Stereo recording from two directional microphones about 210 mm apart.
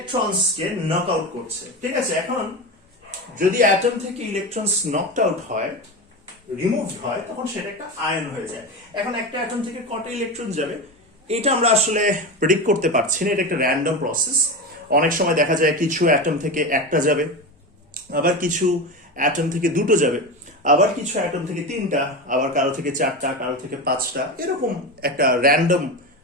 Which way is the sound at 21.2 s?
35° right (ahead or behind).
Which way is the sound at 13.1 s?
40° right (ahead or behind).